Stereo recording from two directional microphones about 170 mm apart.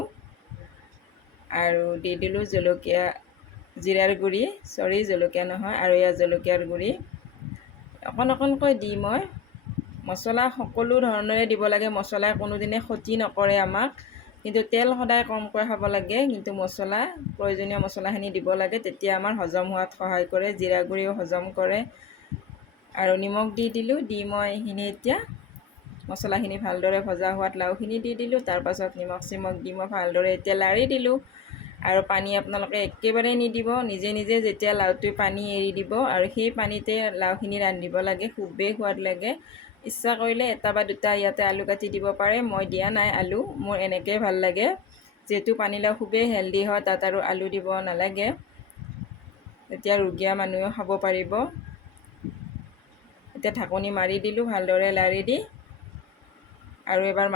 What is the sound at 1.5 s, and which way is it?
Speech, 40° left (ahead or behind).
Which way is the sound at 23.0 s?
30° left (ahead or behind).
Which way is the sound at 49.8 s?
35° left (ahead or behind).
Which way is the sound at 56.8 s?
30° left (ahead or behind).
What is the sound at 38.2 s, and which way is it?
Speech, 30° left (ahead or behind).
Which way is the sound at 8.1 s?
30° left (ahead or behind).